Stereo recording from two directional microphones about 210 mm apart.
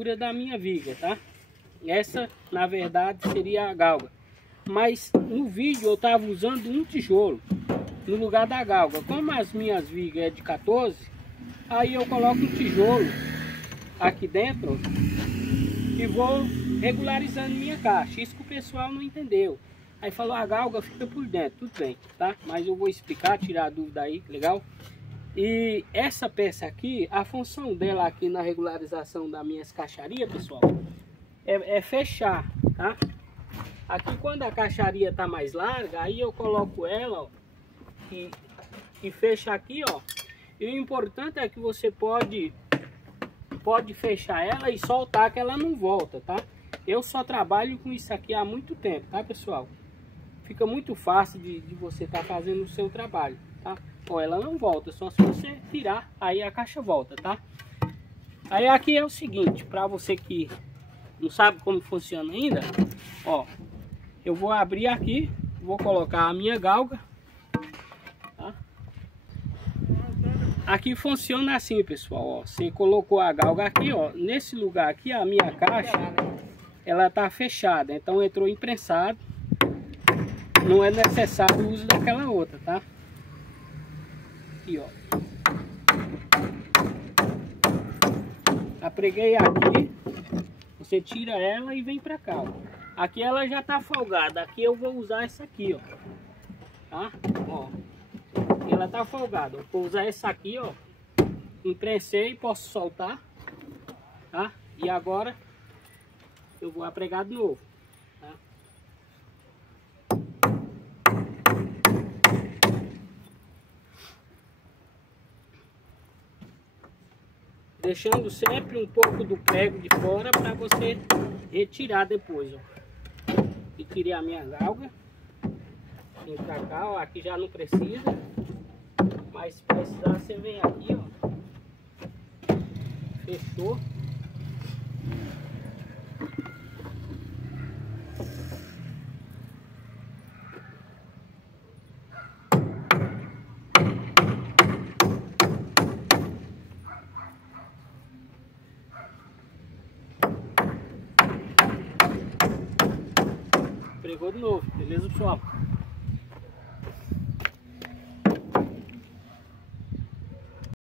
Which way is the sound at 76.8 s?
10° right (ahead or behind).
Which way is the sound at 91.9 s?
5° right (ahead or behind).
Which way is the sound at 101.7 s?
10° right (ahead or behind).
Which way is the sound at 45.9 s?
5° right (ahead or behind).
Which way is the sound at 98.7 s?
5° right (ahead or behind).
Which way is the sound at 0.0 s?
5° right (ahead or behind).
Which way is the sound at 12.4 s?
45° right (ahead or behind).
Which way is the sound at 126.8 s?
10° right (ahead or behind).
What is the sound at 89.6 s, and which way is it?
Wood, 15° left (ahead or behind).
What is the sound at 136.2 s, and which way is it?
Vehicle, 20° right (ahead or behind).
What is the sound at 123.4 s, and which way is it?
Door, 15° left (ahead or behind).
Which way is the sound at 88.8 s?
10° right (ahead or behind).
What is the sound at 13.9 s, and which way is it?
Speech, 5° right (ahead or behind).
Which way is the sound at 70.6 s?
5° right (ahead or behind).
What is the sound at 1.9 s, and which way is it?
Speech, 5° right (ahead or behind).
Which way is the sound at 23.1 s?
5° right (ahead or behind).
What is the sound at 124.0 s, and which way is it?
Speech, 5° right (ahead or behind).